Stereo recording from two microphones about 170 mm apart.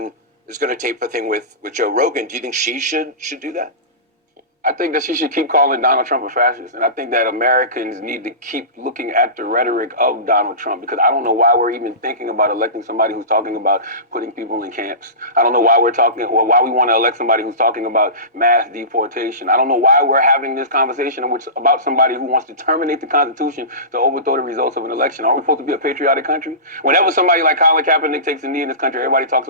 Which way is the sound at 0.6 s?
50° right (ahead or behind).